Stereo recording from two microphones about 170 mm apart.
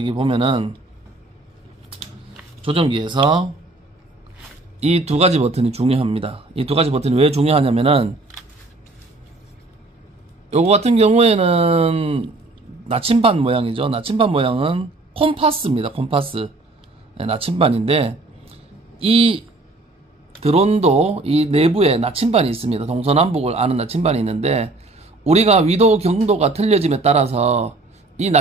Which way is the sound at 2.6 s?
30° right (ahead or behind).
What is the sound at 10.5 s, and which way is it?
Speech, 40° right (ahead or behind).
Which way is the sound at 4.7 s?
40° right (ahead or behind).